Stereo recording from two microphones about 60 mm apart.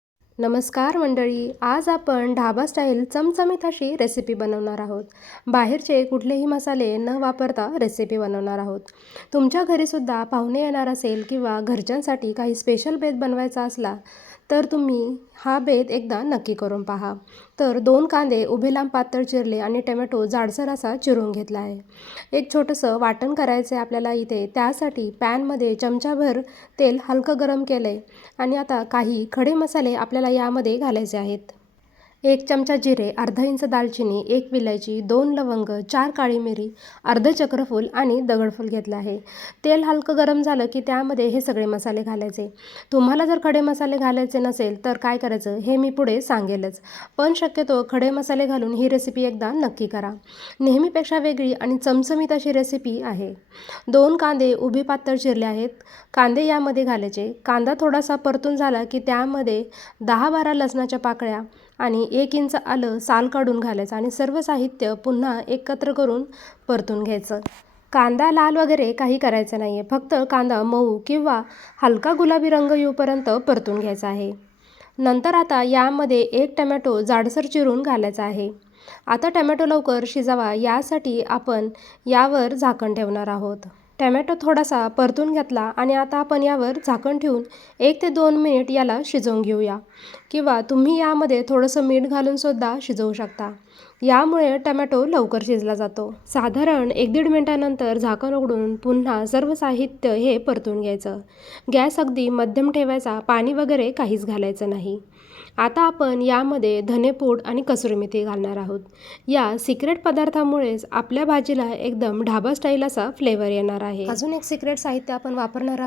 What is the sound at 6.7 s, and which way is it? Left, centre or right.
A woman's voice, left.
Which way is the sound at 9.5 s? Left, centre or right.
Left.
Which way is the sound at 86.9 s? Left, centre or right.
Centre.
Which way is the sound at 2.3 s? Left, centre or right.
Left.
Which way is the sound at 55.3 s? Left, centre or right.
Left.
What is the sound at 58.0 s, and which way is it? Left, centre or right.
A woman's voice, centre.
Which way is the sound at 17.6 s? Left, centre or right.
Left.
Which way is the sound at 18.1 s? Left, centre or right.
Left.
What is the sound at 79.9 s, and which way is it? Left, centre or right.
A woman's voice, right.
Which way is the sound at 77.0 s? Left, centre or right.
Right.